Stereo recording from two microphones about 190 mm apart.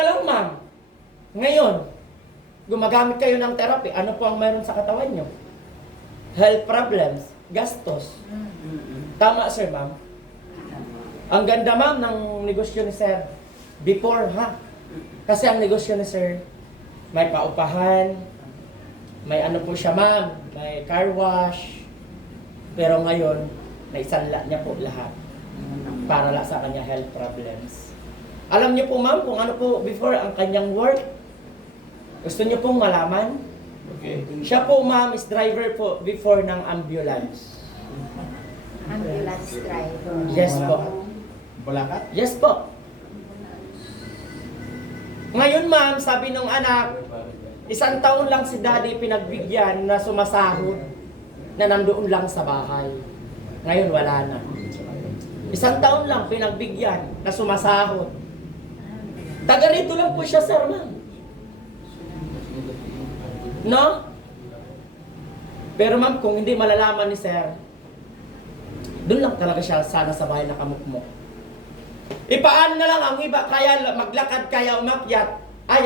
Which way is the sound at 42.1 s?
50° left (ahead or behind).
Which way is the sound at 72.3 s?
50° left (ahead or behind).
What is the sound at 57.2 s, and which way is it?
A woman's voice, 55° left (ahead or behind).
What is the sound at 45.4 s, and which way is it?
A woman's voice, 50° left (ahead or behind).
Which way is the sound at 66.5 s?
55° left (ahead or behind).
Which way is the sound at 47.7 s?
50° left (ahead or behind).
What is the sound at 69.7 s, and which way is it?
A woman's voice, 55° left (ahead or behind).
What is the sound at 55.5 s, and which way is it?
A woman's voice, 55° left (ahead or behind).